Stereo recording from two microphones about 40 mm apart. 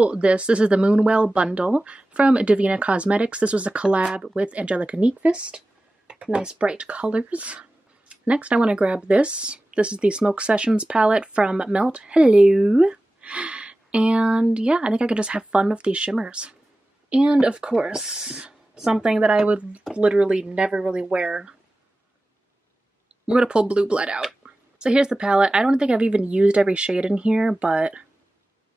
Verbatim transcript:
this. This is the Moonwell bundle from Divina Cosmetics. This was a collab with Angelica Nyqvist. Nice bright colors. Next, I want to grab this. This is the Smoke Sessions palette from Melt. Hello! And yeah, I think I could just have fun with these shimmers. And of course, something that I would literally never really wear. We're going to pull Blue Blood out. So here's the palette. I don't think I've even used every shade in here, but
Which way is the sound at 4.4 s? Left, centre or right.
Right.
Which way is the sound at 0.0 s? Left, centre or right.
Right.